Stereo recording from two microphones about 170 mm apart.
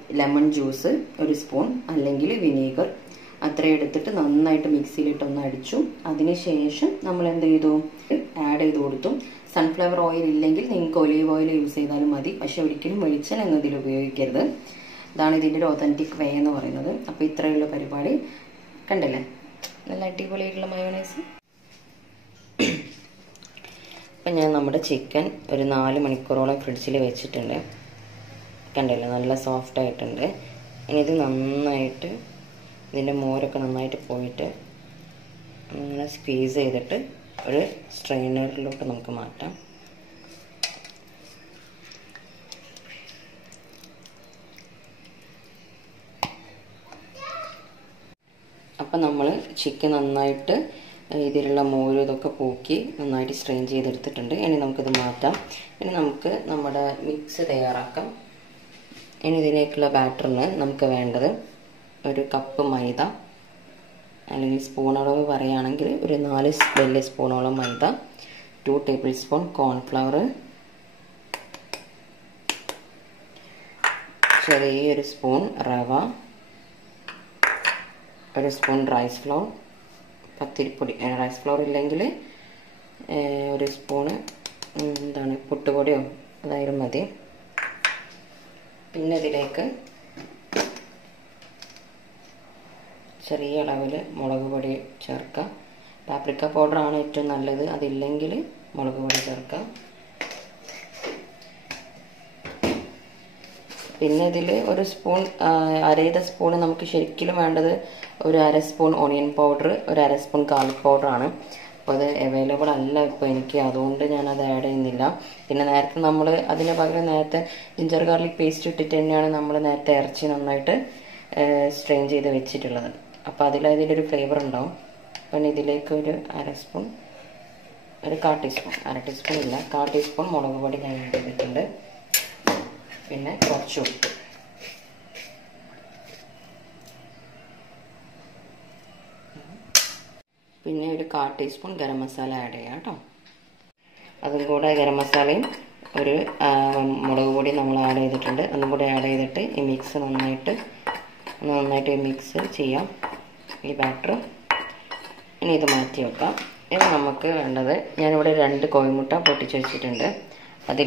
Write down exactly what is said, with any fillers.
Lemon juice ഒരു spoon അല്ലെങ്കിൽ vinegar അത്രയും എടുത്തിട്ട് നന്നായിട്ട് മിക്സിയിലിട്ട് ഒന്ന് അടിച്ചു. അതിനുശേഷം നമ്മൾ എന്ത് ചെയ്തു, ആഡ് ചെയ്ത് കൊടുത്തു. സൺഫ്ലവർ ഓയിൽ ഇല്ലെങ്കിൽ നിങ്ങൾക്ക് ഒലീവ് ഓയിൽ യൂസ് ചെയ്താലും മതി, പക്ഷെ ഒരിക്കലും വെളിച്ചെണ്ണ എന്നതിൽ ഉപയോഗിക്കരുത്. ഇതാണ് ഇതിൻ്റെ ഒരു ഒതന്റിക് വേ എന്ന് പറയുന്നത്. അപ്പോൾ ഇത്രയുള്ള പരിപാടി കണ്ടല്ലേ, നല്ല അടിപൊളിയായിട്ടുള്ള മയോണൈസ്. അപ്പം ഞാൻ നമ്മുടെ ചിക്കൻ ഒരു നാല് മണിക്കൂറോളം ഫ്രിഡ്ജിൽ വെച്ചിട്ടുണ്ട്. കണ്ടല്ലേ, നല്ല സോഫ്റ്റ് ആയിട്ടുണ്ട്. ഇനി ഇത് നന്നായിട്ട് ഇതിൻ്റെ മോരൊക്കെ നന്നായിട്ട് പോയിട്ട് അങ്ങനെ സ്ക്വീസ് ചെയ്തിട്ട് ഒരു സ്ട്രെയിനറിലോട്ട് നമുക്ക് മാറ്റാം. അപ്പം നമ്മൾ ചിക്കൻ നന്നായിട്ട് ഇതിലുള്ള മോര് ഇതൊക്കെ പോക്കി നന്നായിട്ട് സ്ട്രെയിൻ ചെയ്തെടുത്തിട്ടുണ്ട്. ഇനി നമുക്കിത് മാറ്റാം. ഇനി നമുക്ക് നമ്മുടെ മിക്സ് തയ്യാറാക്കാം. ഇനി ഇതിലേക്കുള്ള ബാറ്ററിന് നമുക്ക് വേണ്ടത് ഒരു കപ്പ് മൈദ, അല്ലെങ്കിൽ സ്പൂൺ അളവ് പറയുകയാണെങ്കിൽ ഒരു നാല് വലിയ സ്പൂണോളം മൈദ, ടു ടേബിൾ സ്പൂൺ കോൺഫ്ലവർ, ചെറിയൊരു സ്പൂൺ റവ, ഒരു spoon rice floor, പത്തിരിപ്പൊടി, rice floor ഇല്ലെങ്കിൽ ഒരു സ്പൂണ് എന്താണ് പുട്ടുപൊടിയോ അതായാലും മതി. പിന്നെ ഇതിലേക്ക് ചെറിയ അളവിൽ മുളക് പൊടി ചേർക്കാം. പാപ്രിക്ക പൗഡറാണ് ഏറ്റവും നല്ലത്, അതില്ലെങ്കിൽ മുളക് പൊടി ചേർക്കാം. പിന്നെ ഇതിൽ ഒരു സ്പൂൺ അരയുടെ സ്പൂൺ നമുക്ക് ശരിക്കും വേണ്ടത് ഒരു അര സ്പൂൺ ഓണിയൻ പൗഡർ, ഒരു അര സ്പൂൺ ഗാർലിക് പൗഡറാണ്. അപ്പോൾ അത് അവൈലബിൾ അല്ല ഇപ്പോൾ എനിക്ക്, അതുകൊണ്ട് ഞാനത് ആഡ് ചെയ്യുന്നില്ല. പിന്നെ നേരത്തെ നമ്മൾ അതിന് പകരം നേരത്തെ ജിഞ്ചർ ഗാർലിക് പേസ്റ്റ് ഇട്ടിട്ട് തന്നെയാണ് നമ്മൾ നേരത്തെ ഇറച്ചി നന്നായിട്ട് സ്ട്രെയിൻ ചെയ്ത് വെച്ചിട്ടുള്ളത്. അപ്പോൾ അതിൽ അതിലൊരു ഫ്ലേവർ ഉണ്ടാവും. പിന്നെ ഇതിലേക്ക് ഒരു അര സ്പൂൺ, ഒരു കാ ടീസ്പൂൺ, അര ടീസ്പൂൺ ഇല്ല കാ ടീസ്പൂൺ മുളക് പൊടി ഞാൻ ആഡ് ചെയ്തിട്ടുണ്ട്. പിന്നെ കുറച്ച് ഉപ്പ്. പിന്നെ ഒരു കാ ടീസ്പൂൺ ഗരം മസാല ആഡ് ചെയ്യാം കേട്ടോ. അതും കൂടെ ഗരം മസാലയും ഒരു മുളക് പൊടി നമ്മൾ ആഡ് ചെയ്തിട്ടുണ്ട്. അതും കൂടെ ആഡ് ചെയ്തിട്ട് ഈ മിക്സ് നന്നായിട്ട് നന്നായിട്ട് മിക്സ് ചെയ്യാം ഈ ബാറ്റർ. ഇനി ഇത് മാറ്റി വെക്കാം. ഇനി നമുക്ക് വേണ്ടത്, ഞാനിവിടെ രണ്ട് കോഴിമുട്ട പൊട്ടിച്ച് വെച്ചിട്ടുണ്ട്. അതിൽ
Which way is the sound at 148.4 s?
40° right (ahead or behind).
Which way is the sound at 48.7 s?
35° right (ahead or behind).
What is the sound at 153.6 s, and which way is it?
Speech, 40° right (ahead or behind).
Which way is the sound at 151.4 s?
45° right (ahead or behind).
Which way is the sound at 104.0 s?
30° right (ahead or behind).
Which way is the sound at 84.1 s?
15° right (ahead or behind).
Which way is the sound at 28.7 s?
40° right (ahead or behind).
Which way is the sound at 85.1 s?
30° right (ahead or behind).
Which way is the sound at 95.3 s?
40° right (ahead or behind).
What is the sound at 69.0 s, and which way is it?
Speech, 35° right (ahead or behind).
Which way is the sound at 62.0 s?
40° right (ahead or behind).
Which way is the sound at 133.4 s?
65° right (ahead or behind).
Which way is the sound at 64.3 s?
40° right (ahead or behind).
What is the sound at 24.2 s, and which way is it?
Speech, 40° right (ahead or behind).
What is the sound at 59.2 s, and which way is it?
Speech, 45° right (ahead or behind).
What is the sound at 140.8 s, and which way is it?
Speech, 40° right (ahead or behind).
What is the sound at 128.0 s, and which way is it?
Speech, 35° right (ahead or behind).